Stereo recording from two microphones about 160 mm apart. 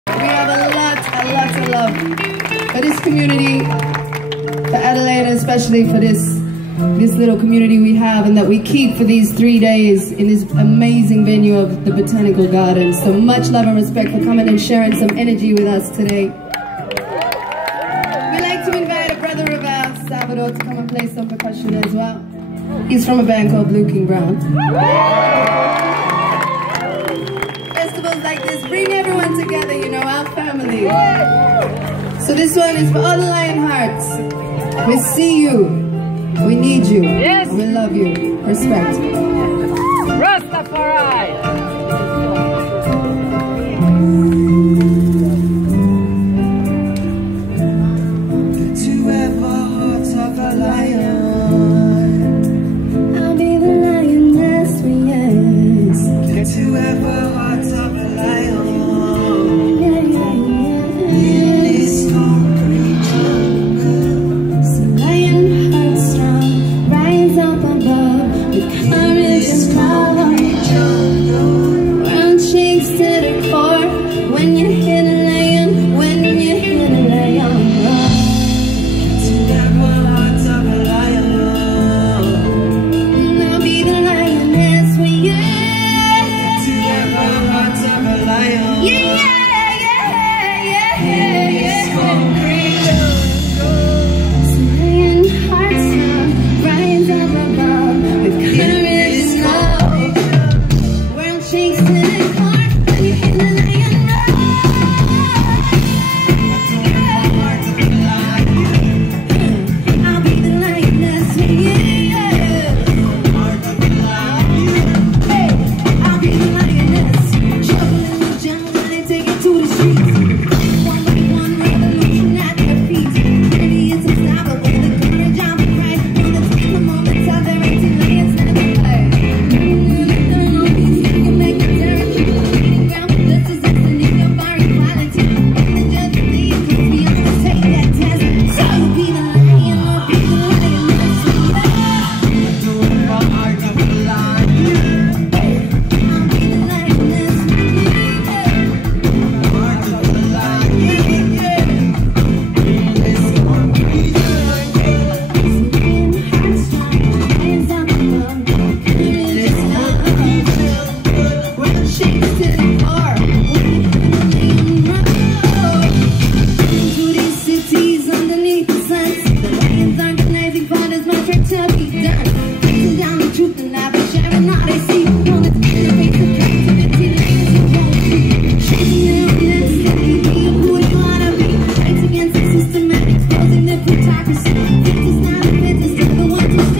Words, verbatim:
We have a lot, a lot of love for this community, for Adelaide, especially for this, this little community we have and that we keep for these three days in this amazing venue of the Botanical Gardens. So much love and respect for coming and sharing some energy with us today. We'd like to invite a brother of ours, Salvador, to come and play some percussion as well. He's from a band called Blue King Brown. Festivals like this bring everyone together, you know, our family. So this one is for all the Lionhearts. We see you, we need you, yes. We love you, respect. Rastafari! To have a heart of a lion. I'll be the lioness, yes. Get to have a heart of a lion. Systematic, exposing their plutocracy. It's not a business, they're the ones who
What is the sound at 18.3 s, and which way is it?
Music, 65° right (ahead or behind).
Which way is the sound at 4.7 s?
55° right (ahead or behind).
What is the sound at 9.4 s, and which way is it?
A woman's voice, 40° right (ahead or behind).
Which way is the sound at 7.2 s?
55° right (ahead or behind).